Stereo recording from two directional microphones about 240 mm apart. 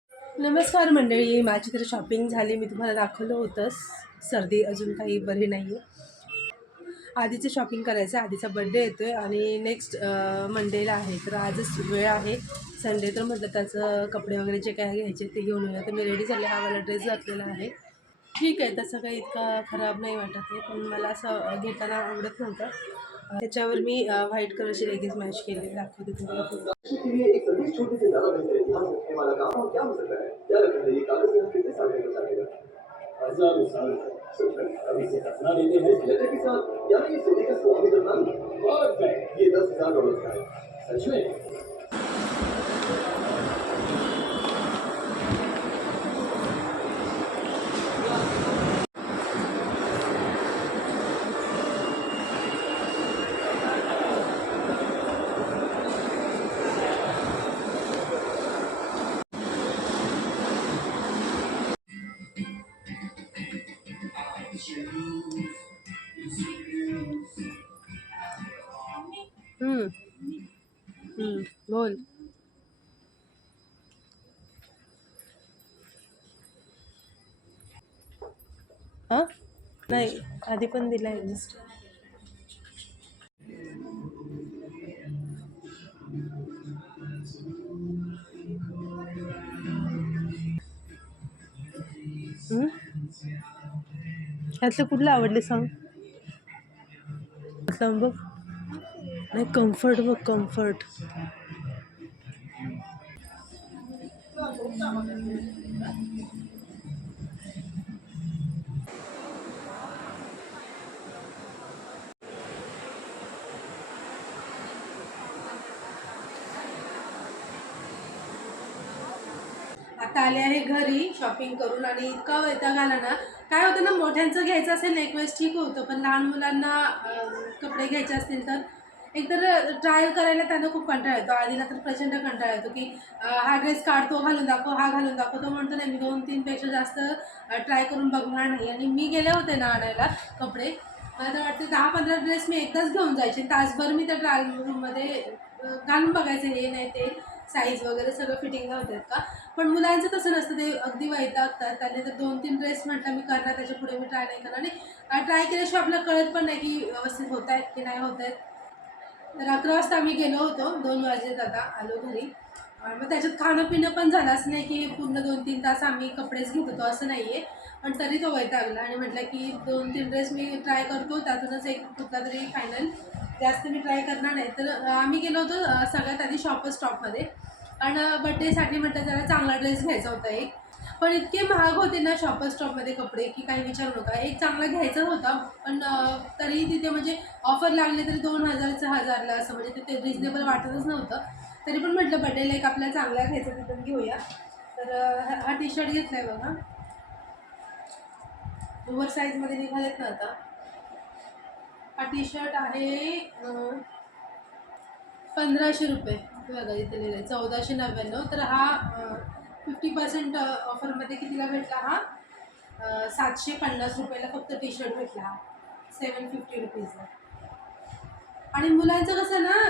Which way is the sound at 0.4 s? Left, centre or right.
Left.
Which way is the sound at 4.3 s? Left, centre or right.
Centre.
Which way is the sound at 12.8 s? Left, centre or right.
Centre.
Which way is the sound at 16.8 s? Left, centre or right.
Centre.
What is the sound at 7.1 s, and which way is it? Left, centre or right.
A woman's voice, centre.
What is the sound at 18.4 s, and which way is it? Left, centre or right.
A woman's voice, left.